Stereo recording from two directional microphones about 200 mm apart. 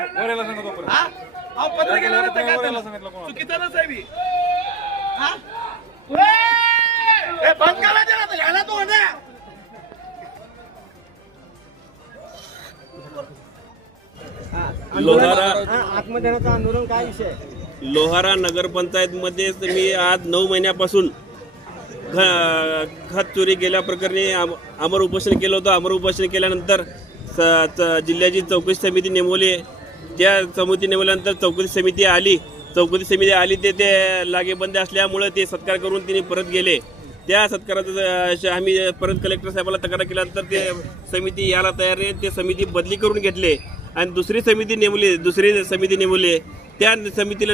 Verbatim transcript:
वरेला सांगतो आपण हा अहो पत्र केलं तर काय वरेला सांगितलं कोण चुकीचं नसावी हा ए बंद करा जरा तो ह्याला तो ना लोहारा आत्मदानाचा आंदोलन काय विषय लोहारा नगरपंचायत मध्ये मी आज नऊ महिन्यापासून खत चोरी गेल्या प्रकरणी अमर उपोषण केलं होतं. अमर उपोषण केल्यानंतर जिल्ह्याची चौकशी समिती नेमवली. त्या समिती नेमवल्यानंतर चौकशी समिती आली चौकशी समिती आली ते ते लागेबंदी असल्यामुळे ते सत्कार करून तिने परत गेले. त्या सत्काराचं आम्ही परत कलेक्टर साहेबाला तक्रार केल्यानंतर ते समिती यायला तयार नाही. ते समिती बदली करून घेतले आणि दुसरी समिती नेमली दुसरी समिती नेमवली. त्या समितीला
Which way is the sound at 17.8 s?
5° left (ahead or behind).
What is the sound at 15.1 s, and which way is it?
A man's voice, 25° right (ahead or behind).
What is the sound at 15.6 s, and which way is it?
A man's voice, 55° right (ahead or behind).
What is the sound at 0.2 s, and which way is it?
A man's voice, 5° right (ahead or behind).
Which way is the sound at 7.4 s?
15° right (ahead or behind).